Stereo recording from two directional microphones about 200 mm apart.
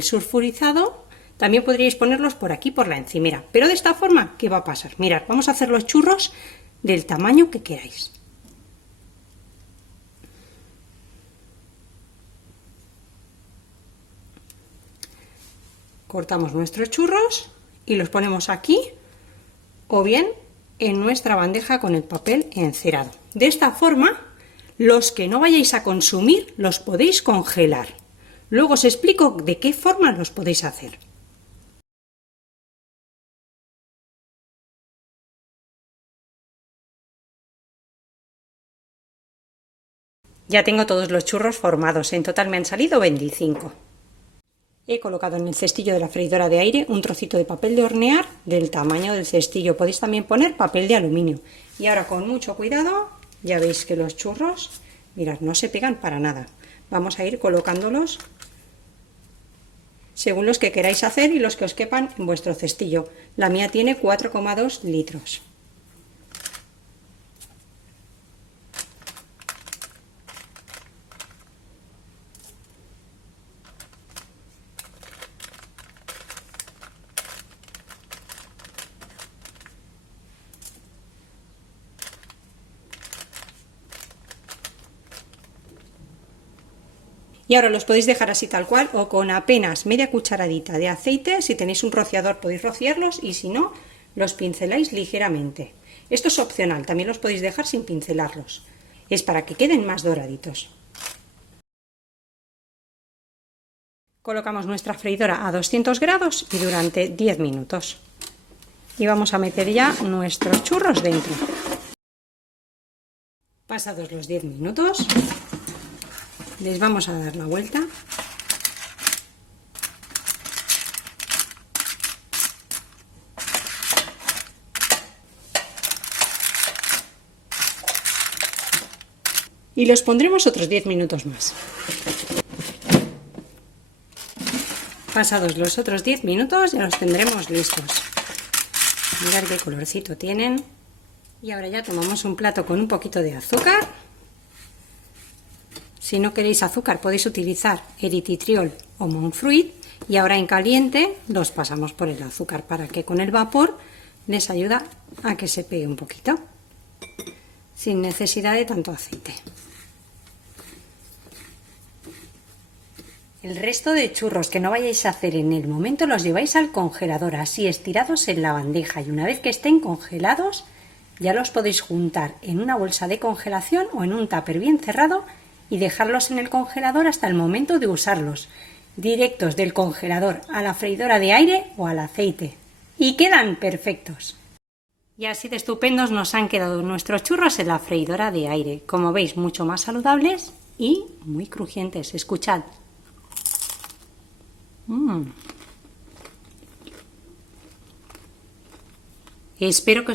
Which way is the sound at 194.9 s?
5° right (ahead or behind).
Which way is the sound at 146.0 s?
55° left (ahead or behind).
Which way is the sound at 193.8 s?
Centre (ahead or behind).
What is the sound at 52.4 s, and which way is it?
Speech, 50° right (ahead or behind).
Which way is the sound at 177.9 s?
5° right (ahead or behind).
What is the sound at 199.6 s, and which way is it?
Speech, centre (ahead or behind).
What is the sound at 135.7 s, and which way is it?
Speech, 50° left (ahead or behind).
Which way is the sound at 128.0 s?
15° right (ahead or behind).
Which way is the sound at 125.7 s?
15° right (ahead or behind).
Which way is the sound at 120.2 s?
Centre (ahead or behind).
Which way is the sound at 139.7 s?
55° left (ahead or behind).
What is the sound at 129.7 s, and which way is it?
Speech, 35° right (ahead or behind).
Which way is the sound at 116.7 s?
55° left (ahead or behind).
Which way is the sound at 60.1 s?
45° right (ahead or behind).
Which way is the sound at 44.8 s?
25° right (ahead or behind).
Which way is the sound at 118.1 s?
Centre (ahead or behind).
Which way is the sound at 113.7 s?
50° left (ahead or behind).